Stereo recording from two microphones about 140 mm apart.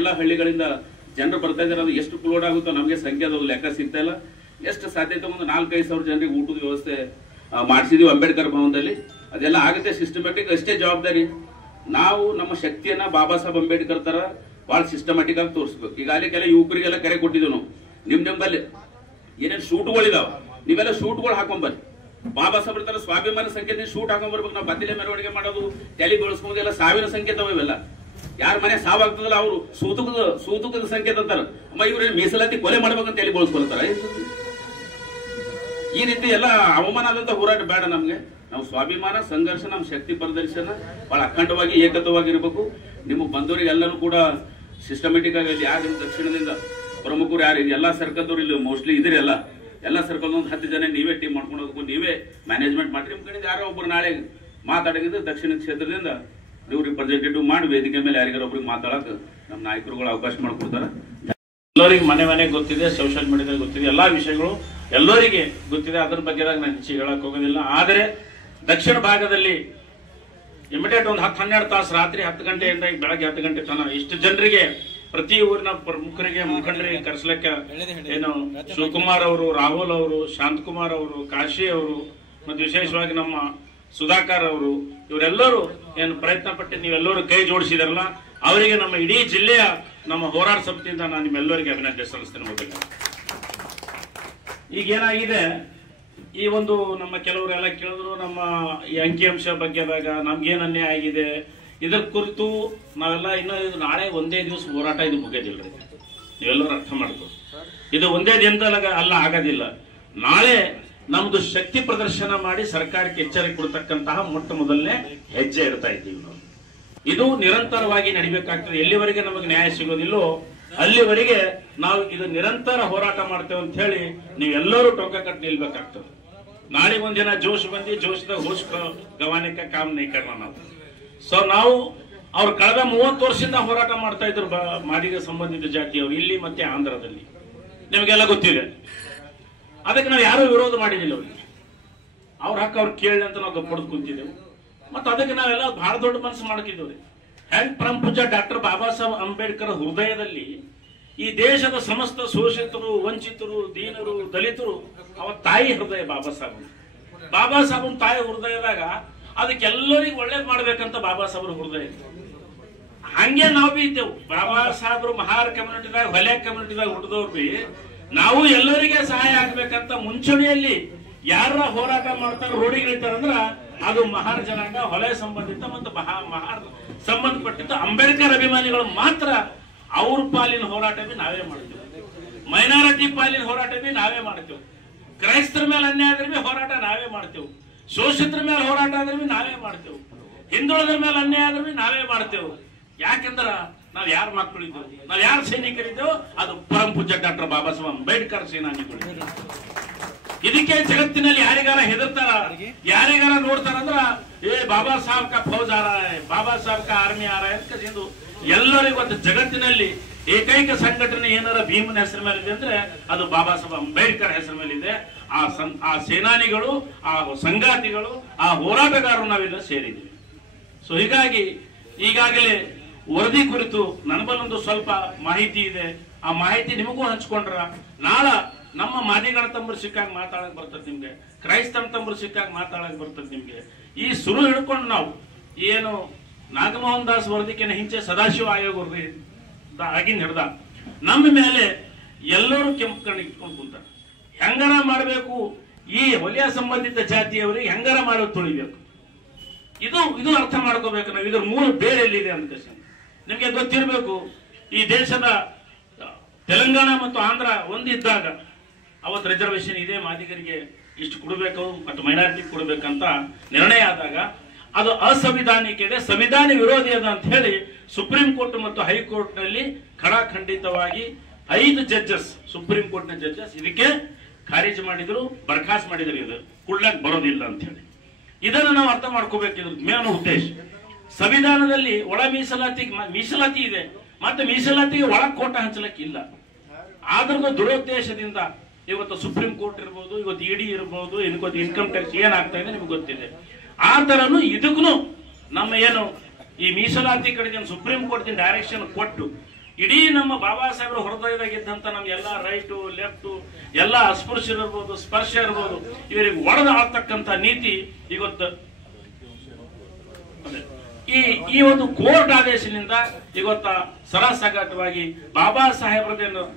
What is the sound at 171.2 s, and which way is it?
A man's voice, 40° left (ahead or behind).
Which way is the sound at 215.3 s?
40° left (ahead or behind).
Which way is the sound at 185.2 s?
45° left (ahead or behind).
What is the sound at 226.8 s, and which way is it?
A man's voice, 40° left (ahead or behind).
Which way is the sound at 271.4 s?
45° left (ahead or behind).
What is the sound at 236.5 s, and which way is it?
A man's voice, 40° left (ahead or behind).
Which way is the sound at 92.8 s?
90° left.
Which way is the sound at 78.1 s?
35° left (ahead or behind).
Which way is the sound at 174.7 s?
40° left (ahead or behind).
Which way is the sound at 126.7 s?
40° left (ahead or behind).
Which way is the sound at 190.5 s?
45° left (ahead or behind).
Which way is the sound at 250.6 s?
35° left (ahead or behind).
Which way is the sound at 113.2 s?
40° left (ahead or behind).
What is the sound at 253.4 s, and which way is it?
A man's voice, 45° left (ahead or behind).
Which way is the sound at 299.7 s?
40° left (ahead or behind).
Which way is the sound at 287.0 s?
40° left (ahead or behind).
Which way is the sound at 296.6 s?
40° left (ahead or behind).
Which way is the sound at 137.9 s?
45° left (ahead or behind).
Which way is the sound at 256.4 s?
50° left (ahead or behind).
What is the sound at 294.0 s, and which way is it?
A man's voice, 45° left (ahead or behind).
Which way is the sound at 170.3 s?
30° left (ahead or behind).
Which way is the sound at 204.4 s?
40° left (ahead or behind).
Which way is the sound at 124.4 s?
45° left (ahead or behind).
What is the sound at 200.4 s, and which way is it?
A man's voice, 45° left (ahead or behind).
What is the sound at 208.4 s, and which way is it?
A man's voice, 40° left (ahead or behind).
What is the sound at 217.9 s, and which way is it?
A man's voice, 40° left (ahead or behind).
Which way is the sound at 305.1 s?
35° left (ahead or behind).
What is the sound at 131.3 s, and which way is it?
A man's voice, 45° left (ahead or behind).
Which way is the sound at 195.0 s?
40° left (ahead or behind).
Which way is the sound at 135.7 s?
40° left (ahead or behind).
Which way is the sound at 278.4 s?
35° left (ahead or behind).